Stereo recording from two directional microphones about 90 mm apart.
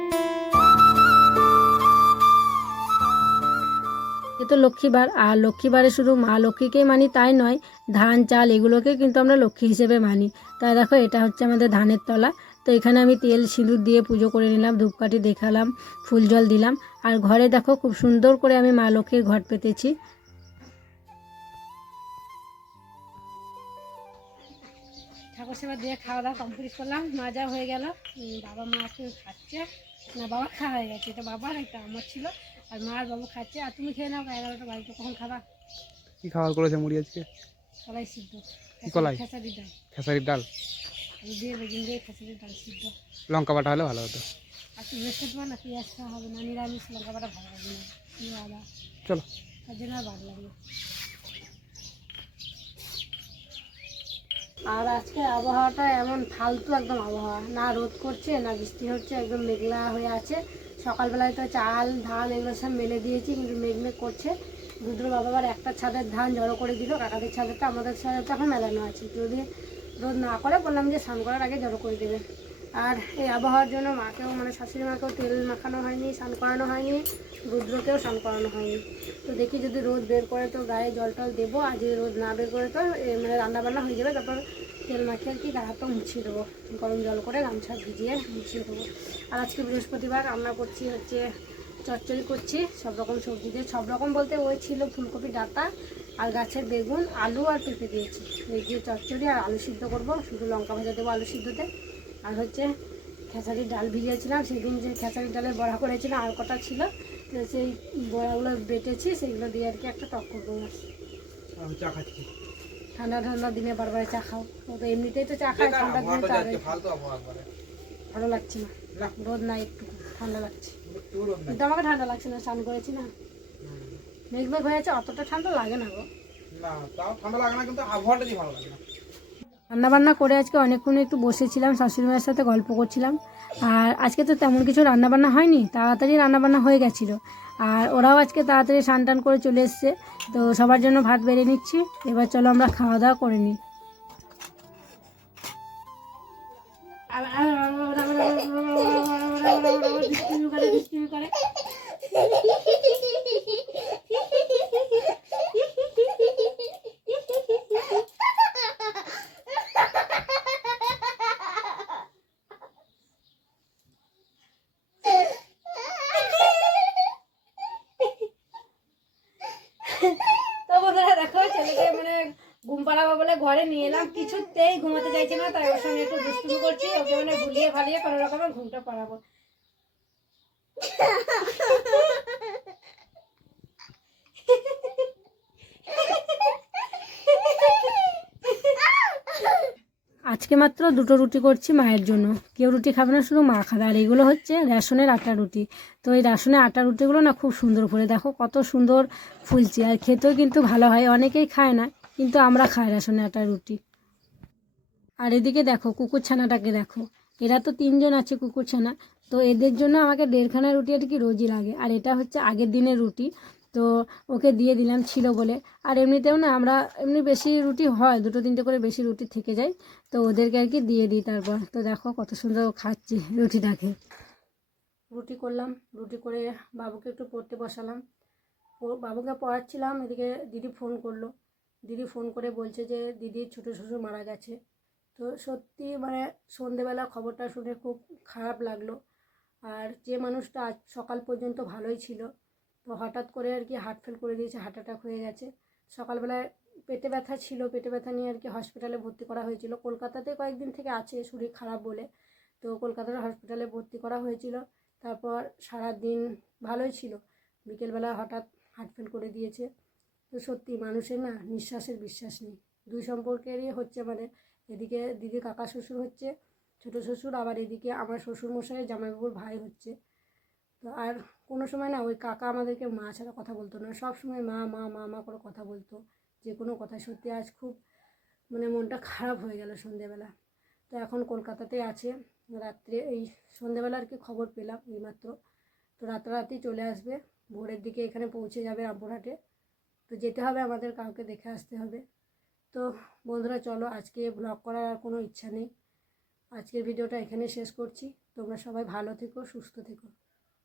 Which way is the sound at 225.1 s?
25° right (ahead or behind).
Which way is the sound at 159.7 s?
25° right (ahead or behind).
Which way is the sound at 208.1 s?
80° left.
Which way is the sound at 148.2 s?
30° right (ahead or behind).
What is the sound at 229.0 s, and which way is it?
Speech, 20° right (ahead or behind).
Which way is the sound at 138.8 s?
40° left (ahead or behind).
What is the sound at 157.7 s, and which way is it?
Baby laughter, 30° right (ahead or behind).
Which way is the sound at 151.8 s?
30° right (ahead or behind).